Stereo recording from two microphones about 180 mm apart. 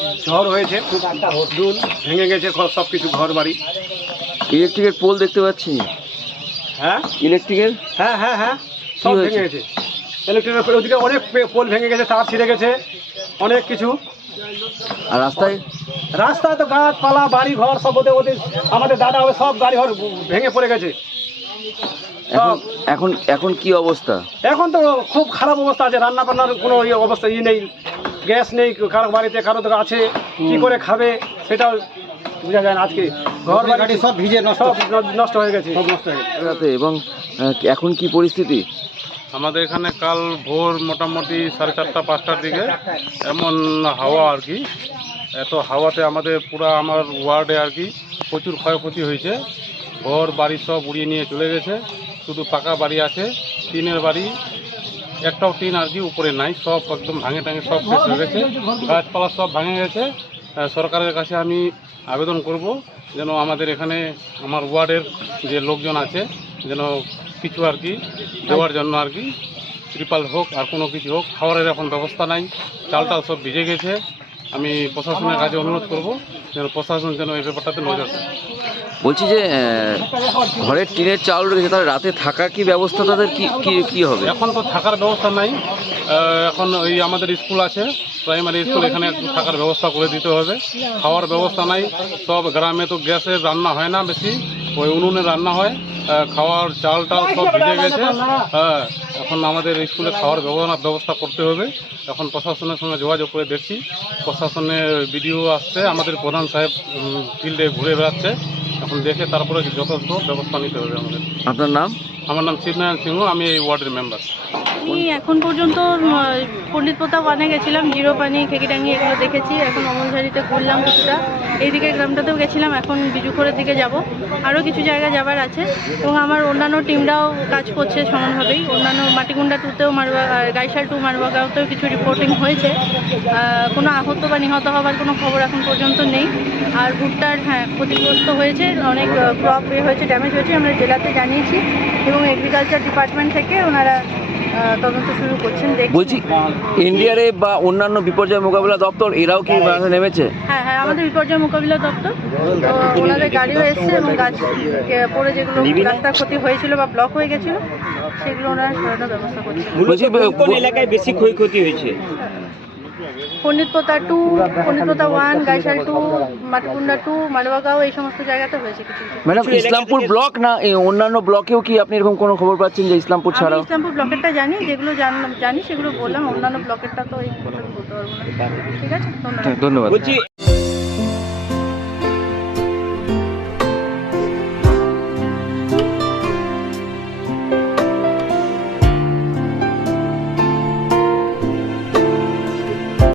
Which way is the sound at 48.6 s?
5° left (ahead or behind).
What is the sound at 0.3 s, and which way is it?
A man's voice, centre (ahead or behind).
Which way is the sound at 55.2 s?
Centre (ahead or behind).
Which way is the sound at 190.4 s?
Centre (ahead or behind).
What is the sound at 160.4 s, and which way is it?
Speech, 40° right (ahead or behind).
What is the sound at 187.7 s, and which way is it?
Music, centre (ahead or behind).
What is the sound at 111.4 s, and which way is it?
A man's voice, 5° left (ahead or behind).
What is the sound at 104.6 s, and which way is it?
A man's voice, centre (ahead or behind).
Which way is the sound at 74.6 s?
5° left (ahead or behind).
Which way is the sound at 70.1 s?
Centre (ahead or behind).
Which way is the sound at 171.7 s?
10° right (ahead or behind).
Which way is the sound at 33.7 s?
65° right (ahead or behind).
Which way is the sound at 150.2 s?
10° right (ahead or behind).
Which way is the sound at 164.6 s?
15° right (ahead or behind).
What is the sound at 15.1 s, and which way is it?
A man's voice, centre (ahead or behind).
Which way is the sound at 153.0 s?
15° right (ahead or behind).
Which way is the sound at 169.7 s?
15° right (ahead or behind).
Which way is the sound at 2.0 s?
Centre (ahead or behind).